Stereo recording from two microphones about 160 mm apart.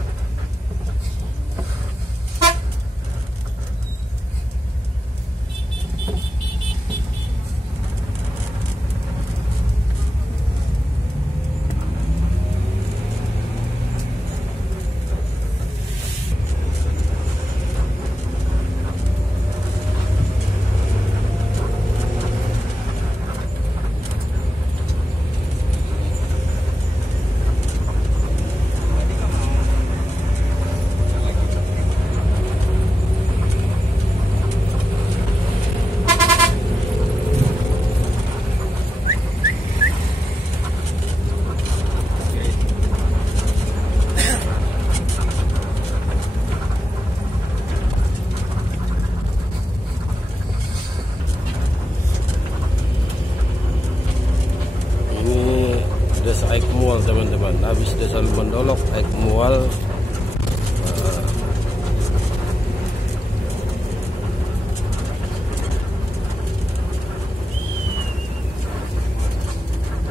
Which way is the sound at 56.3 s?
40° left (ahead or behind).